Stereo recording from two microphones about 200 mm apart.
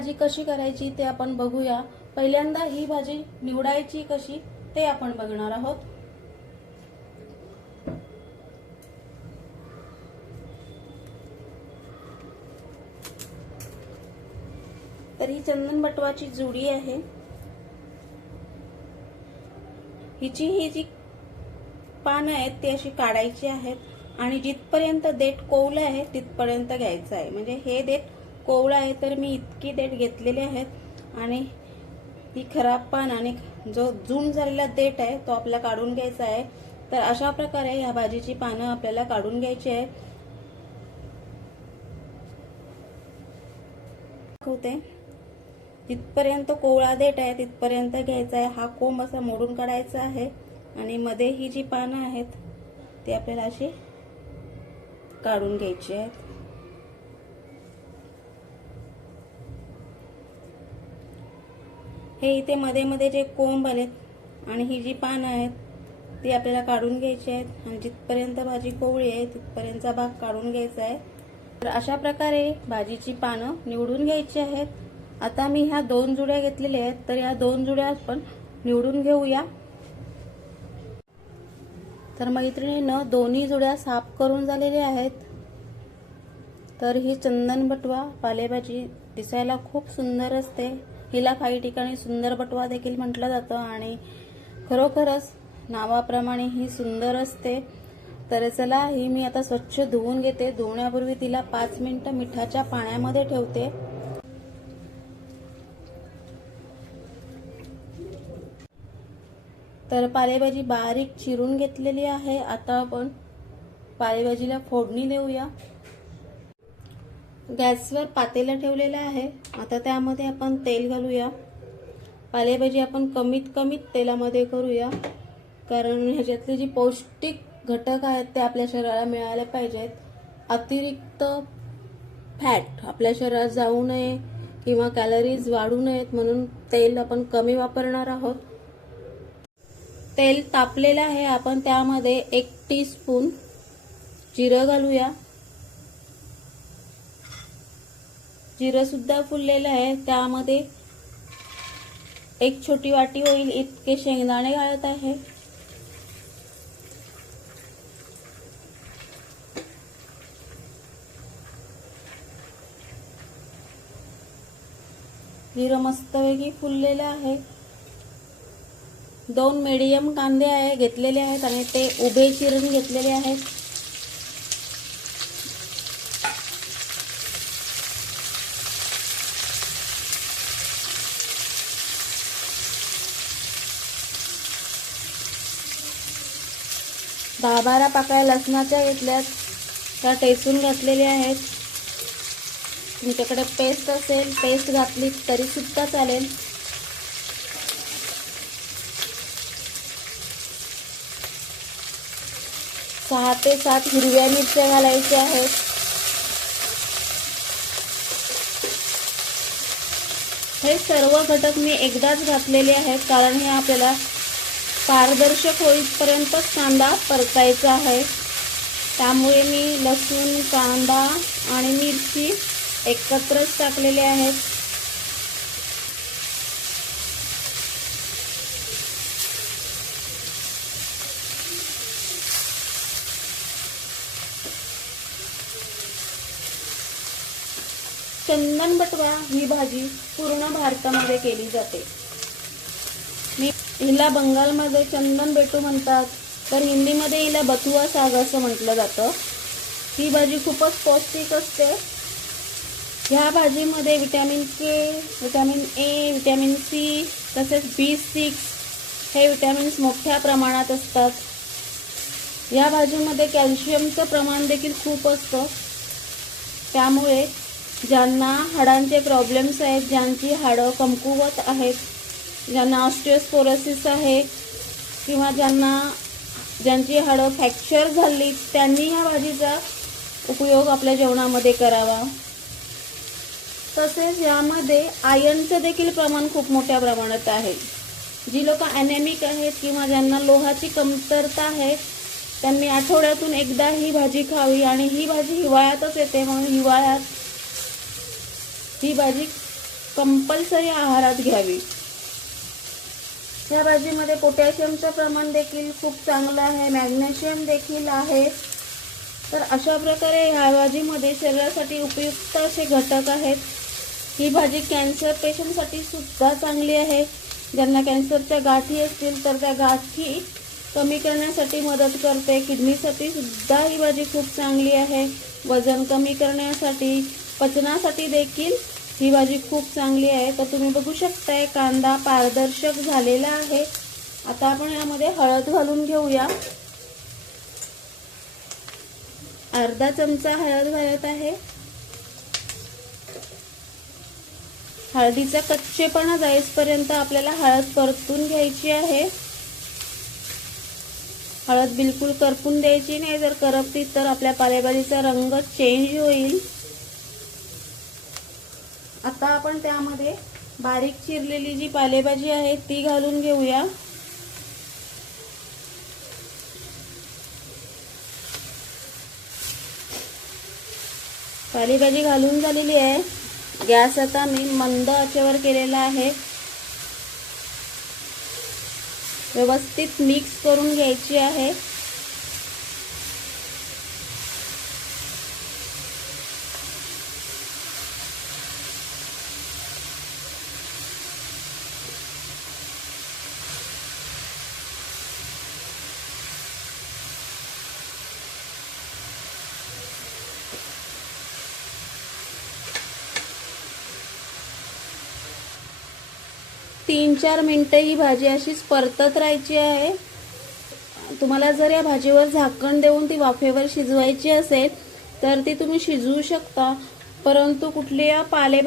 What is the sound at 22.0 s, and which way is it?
A woman's voice, 35° left (ahead or behind).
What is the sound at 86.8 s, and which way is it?
A woman's voice, 15° left (ahead or behind).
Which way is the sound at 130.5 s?
20° left (ahead or behind).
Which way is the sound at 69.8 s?
35° left (ahead or behind).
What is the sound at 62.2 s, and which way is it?
A woman's voice, 35° left (ahead or behind).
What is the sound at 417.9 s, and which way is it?
A woman's voice, 30° left (ahead or behind).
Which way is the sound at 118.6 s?
35° left (ahead or behind).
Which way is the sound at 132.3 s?
25° left (ahead or behind).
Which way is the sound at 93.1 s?
10° left (ahead or behind).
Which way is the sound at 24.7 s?
35° left (ahead or behind).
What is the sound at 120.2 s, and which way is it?
A woman's voice, 35° left (ahead or behind).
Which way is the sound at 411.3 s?
30° left (ahead or behind).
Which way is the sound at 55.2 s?
35° left (ahead or behind).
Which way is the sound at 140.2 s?
35° left (ahead or behind).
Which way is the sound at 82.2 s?
15° left (ahead or behind).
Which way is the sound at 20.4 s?
35° left (ahead or behind).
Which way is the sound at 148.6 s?
35° left (ahead or behind).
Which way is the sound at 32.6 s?
35° left (ahead or behind).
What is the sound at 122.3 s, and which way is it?
A woman's voice, 30° left (ahead or behind).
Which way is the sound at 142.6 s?
25° left (ahead or behind).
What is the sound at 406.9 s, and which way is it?
A woman's voice, 25° left (ahead or behind).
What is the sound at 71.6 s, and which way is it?
A woman's voice, 10° left (ahead or behind).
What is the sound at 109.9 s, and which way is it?
A woman's voice, 25° left (ahead or behind).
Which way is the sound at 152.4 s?
30° left (ahead or behind).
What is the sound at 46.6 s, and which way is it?
A woman's voice, 35° left (ahead or behind).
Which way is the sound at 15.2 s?
30° left (ahead or behind).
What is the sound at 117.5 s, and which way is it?
A woman's voice, 20° left (ahead or behind).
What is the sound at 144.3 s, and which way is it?
Speech, 30° left (ahead or behind).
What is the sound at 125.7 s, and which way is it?
A woman's voice, 40° left (ahead or behind).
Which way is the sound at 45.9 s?
35° left (ahead or behind).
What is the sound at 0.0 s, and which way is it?
A woman's voice, 25° left (ahead or behind).